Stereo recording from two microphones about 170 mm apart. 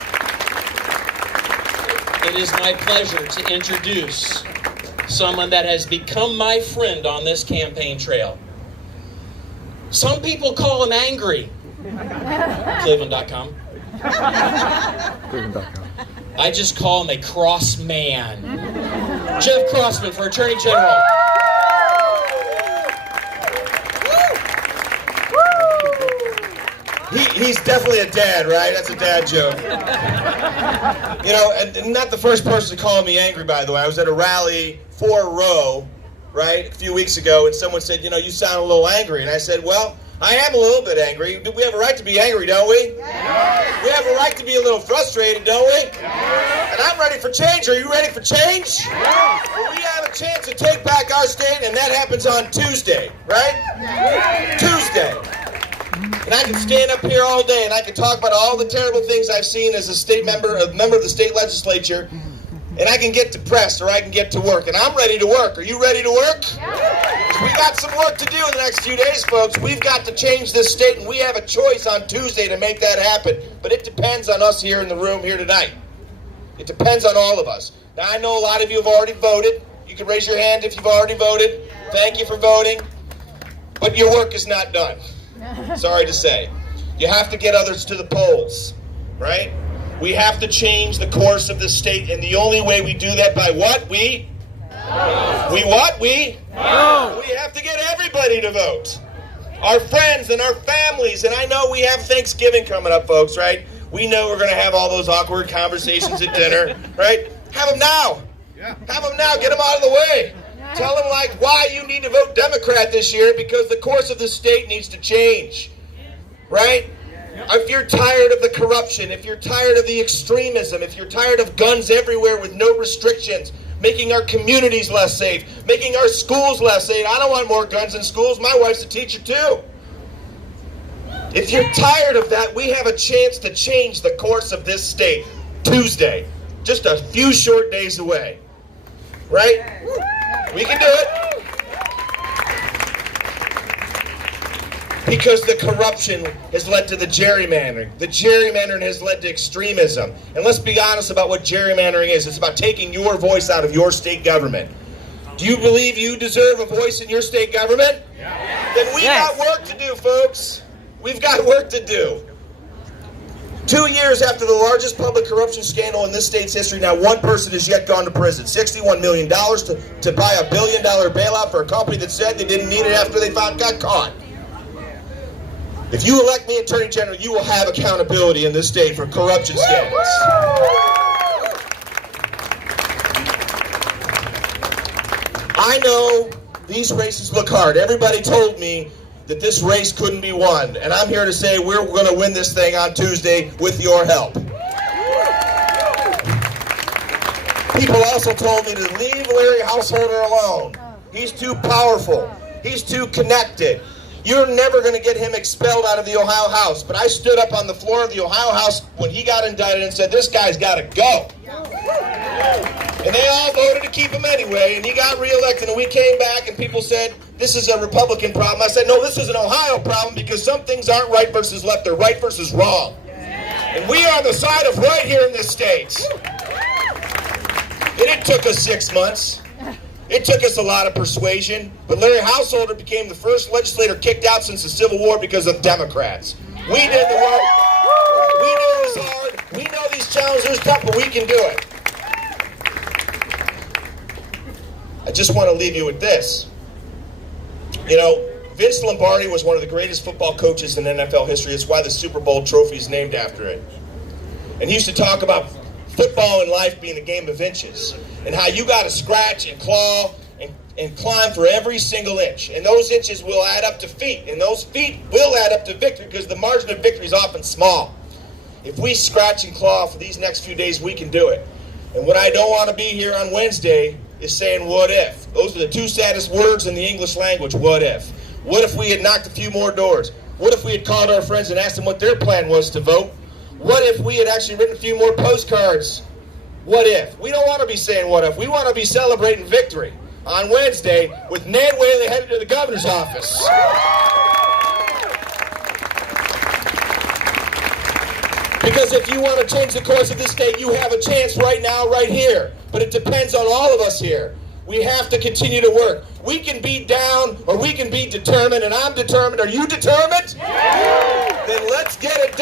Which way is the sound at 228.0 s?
55° right (ahead or behind).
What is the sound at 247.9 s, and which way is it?
A man's voice, 65° right (ahead or behind).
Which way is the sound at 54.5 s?
20° right (ahead or behind).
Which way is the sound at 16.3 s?
30° right (ahead or behind).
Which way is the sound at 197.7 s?
25° right (ahead or behind).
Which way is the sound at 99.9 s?
55° right (ahead or behind).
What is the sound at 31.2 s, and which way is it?
Speech, 20° right (ahead or behind).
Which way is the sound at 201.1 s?
20° right (ahead or behind).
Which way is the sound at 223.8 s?
55° right (ahead or behind).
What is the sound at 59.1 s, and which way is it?
Speech, 60° right (ahead or behind).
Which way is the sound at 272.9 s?
60° right (ahead or behind).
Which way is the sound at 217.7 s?
45° right (ahead or behind).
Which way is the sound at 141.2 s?
20° left (ahead or behind).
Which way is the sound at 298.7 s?
30° right (ahead or behind).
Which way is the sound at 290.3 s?
30° right (ahead or behind).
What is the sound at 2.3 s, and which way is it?
Speech, 25° right (ahead or behind).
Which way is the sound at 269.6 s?
40° right (ahead or behind).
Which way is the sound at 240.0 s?
50° right (ahead or behind).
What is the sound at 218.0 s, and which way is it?
Speech, 55° right (ahead or behind).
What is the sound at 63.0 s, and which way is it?
Speech, 55° right (ahead or behind).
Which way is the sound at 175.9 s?
20° right (ahead or behind).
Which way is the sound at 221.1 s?
55° right (ahead or behind).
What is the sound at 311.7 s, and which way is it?
A man's voice, 20° right (ahead or behind).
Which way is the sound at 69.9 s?
25° right (ahead or behind).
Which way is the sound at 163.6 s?
20° right (ahead or behind).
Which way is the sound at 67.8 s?
20° right (ahead or behind).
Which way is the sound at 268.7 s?
70° right (ahead or behind).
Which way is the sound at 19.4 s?
25° right (ahead or behind).